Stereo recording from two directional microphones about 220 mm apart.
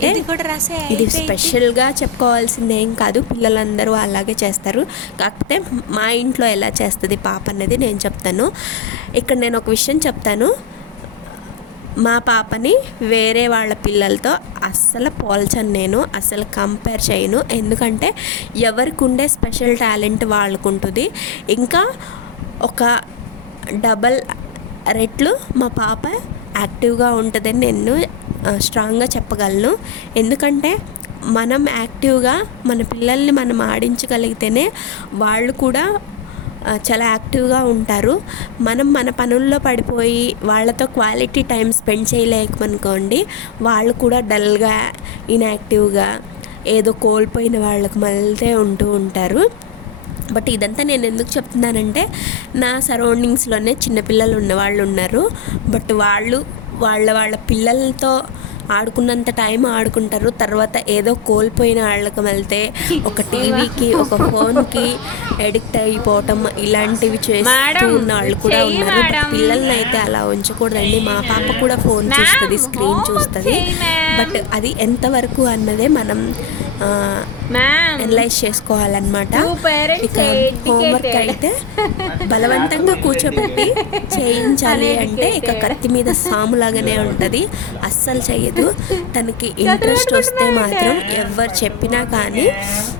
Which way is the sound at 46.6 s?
60° left (ahead or behind).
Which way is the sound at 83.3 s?
15° left (ahead or behind).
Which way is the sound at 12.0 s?
60° left (ahead or behind).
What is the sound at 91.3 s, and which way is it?
A woman's voice, 60° left (ahead or behind).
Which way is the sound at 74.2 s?
60° left (ahead or behind).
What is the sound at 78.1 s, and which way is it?
A woman's voice, 60° left (ahead or behind).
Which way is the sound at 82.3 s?
60° left (ahead or behind).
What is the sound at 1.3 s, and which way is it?
A woman's voice, 60° left (ahead or behind).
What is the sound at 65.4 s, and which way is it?
A woman's voice, 60° left (ahead or behind).